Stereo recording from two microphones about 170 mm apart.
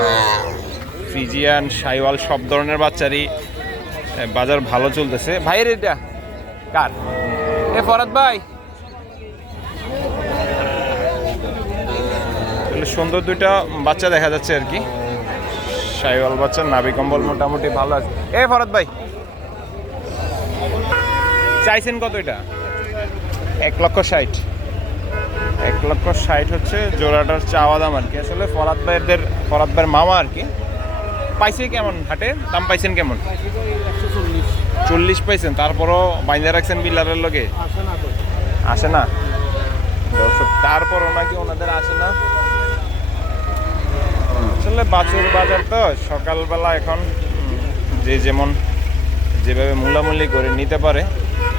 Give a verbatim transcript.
Friesian, Sahiwal সব ধরনের বাচ্চারই বাজার ভালো চলতেছে। ভাইয়ের এটা কার? এ ফরাদ ভাই, সুন্দর দুইটা বাচ্চা দেখা যাচ্ছে আর কি, শাইওয়াল বাচ্চা, নাভি কম্বল মোটামুটি ভালো আছে। এ ফরাদ ভাই চাইছেন কত এটা? এক লক্ষ ষাট এক লক্ষ ষাট হচ্ছে জোড়াটার চাওয়া দাম আর কি। আসলে ফরাদ ভাইদের, ফরাদ ভাইয়ের মামা আর কি। পাইছে কেমন হাটে? দাম পাইছেন কেমন? চল্লিশ পাইছেন, তারপরও বাইন্দা রাখছেন বিল্লারের লগে? আসে না দর্শক, তারপরও নাকি ওনাদের আসে না। আসলে বাছুর বাজার তো সকালবেলা এখন যে যেমন যেভাবে মূলামূলি করে নিতে পারে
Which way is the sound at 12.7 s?
10° left (ahead or behind).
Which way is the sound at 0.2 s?
40° left (ahead or behind).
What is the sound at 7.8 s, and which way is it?
Speech, 20° right (ahead or behind).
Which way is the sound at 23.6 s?
20° left (ahead or behind).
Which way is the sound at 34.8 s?
20° left (ahead or behind).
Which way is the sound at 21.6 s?
10° left (ahead or behind).